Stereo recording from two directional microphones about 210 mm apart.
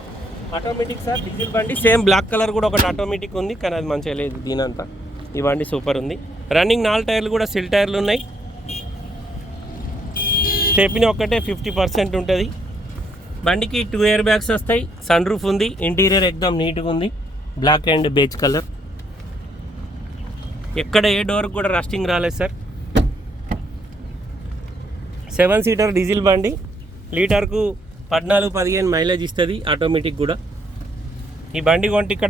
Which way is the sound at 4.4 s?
20° left (ahead or behind).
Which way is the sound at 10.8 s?
5° right (ahead or behind).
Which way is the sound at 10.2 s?
45° left (ahead or behind).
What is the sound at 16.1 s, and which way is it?
Speech, 20° left (ahead or behind).